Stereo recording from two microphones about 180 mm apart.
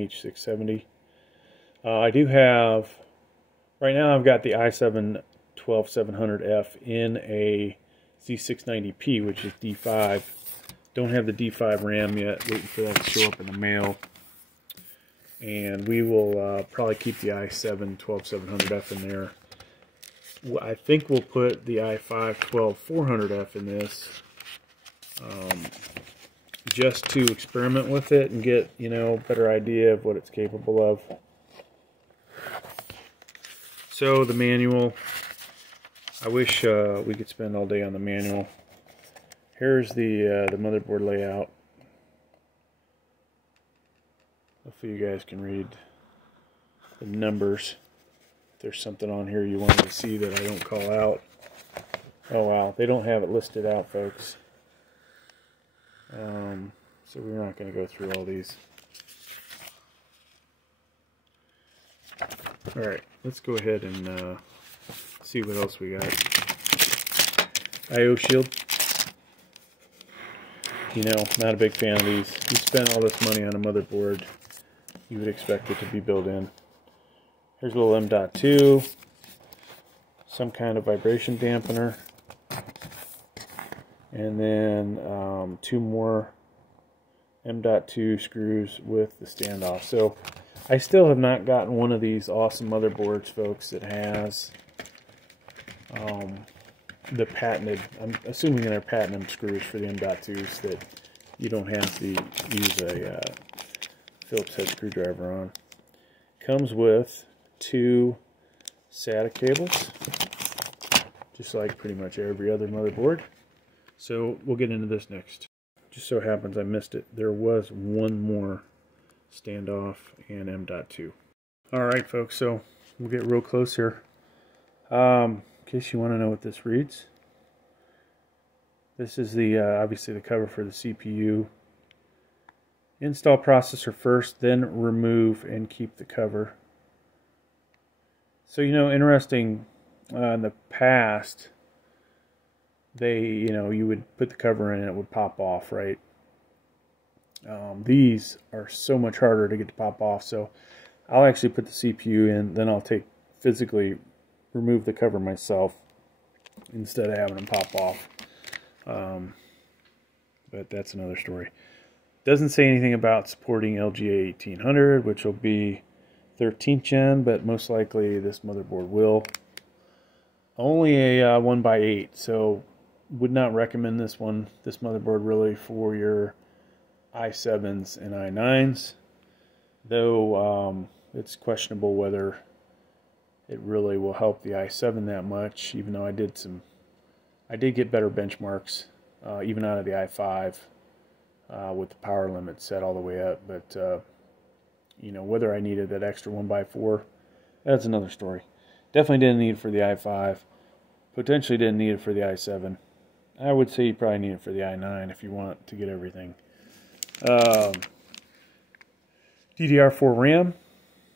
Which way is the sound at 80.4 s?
10° left (ahead or behind).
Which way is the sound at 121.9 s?
10° left (ahead or behind).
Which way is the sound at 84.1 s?
10° left (ahead or behind).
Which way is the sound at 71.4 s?
5° left (ahead or behind).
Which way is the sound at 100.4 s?
90° left.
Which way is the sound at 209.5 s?
10° left (ahead or behind).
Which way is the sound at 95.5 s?
90° left.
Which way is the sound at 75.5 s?
10° left (ahead or behind).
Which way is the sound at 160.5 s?
10° left (ahead or behind).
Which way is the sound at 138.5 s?
15° left (ahead or behind).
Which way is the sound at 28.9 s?
40° right (ahead or behind).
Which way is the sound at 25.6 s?
50° left (ahead or behind).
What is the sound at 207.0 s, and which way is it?
Typing, 10° left (ahead or behind).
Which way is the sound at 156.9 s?
15° left (ahead or behind).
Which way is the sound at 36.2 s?
Centre (ahead or behind).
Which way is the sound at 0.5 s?
5° left (ahead or behind).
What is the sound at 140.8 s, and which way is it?
Speech, 10° left (ahead or behind).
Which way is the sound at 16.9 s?
15° left (ahead or behind).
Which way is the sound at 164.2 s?
10° left (ahead or behind).